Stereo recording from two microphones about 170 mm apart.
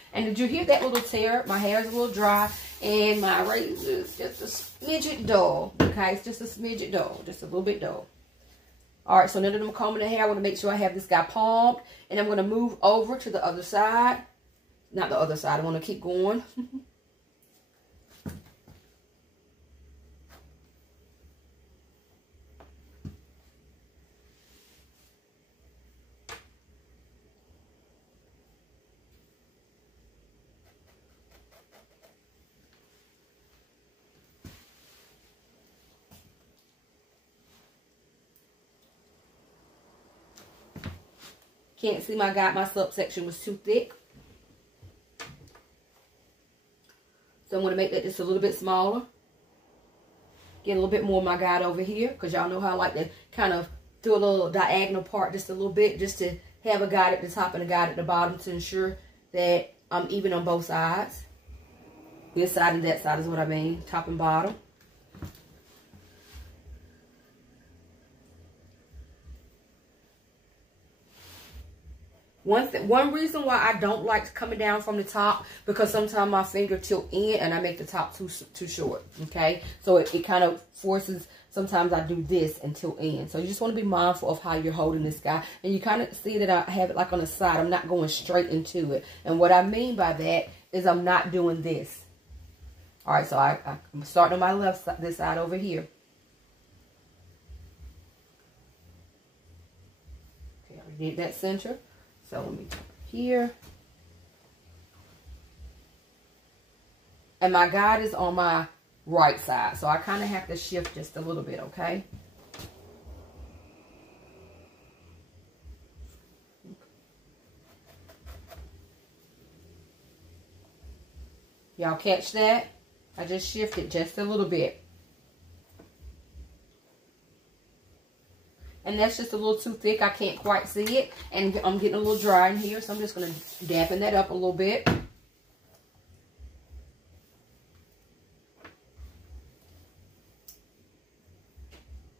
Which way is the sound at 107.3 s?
20° right (ahead or behind).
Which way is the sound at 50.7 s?
30° right (ahead or behind).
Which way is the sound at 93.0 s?
20° right (ahead or behind).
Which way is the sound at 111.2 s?
15° right (ahead or behind).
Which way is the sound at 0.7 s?
30° right (ahead or behind).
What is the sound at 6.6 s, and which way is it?
Speech, 30° right (ahead or behind).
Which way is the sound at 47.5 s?
25° right (ahead or behind).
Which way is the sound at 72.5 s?
10° right (ahead or behind).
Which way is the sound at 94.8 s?
20° right (ahead or behind).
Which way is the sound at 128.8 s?
25° right (ahead or behind).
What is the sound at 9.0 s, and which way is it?
Speech, 20° right (ahead or behind).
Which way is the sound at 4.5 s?
25° right (ahead or behind).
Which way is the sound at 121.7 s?
25° right (ahead or behind).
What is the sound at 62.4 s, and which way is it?
Speech, 30° right (ahead or behind).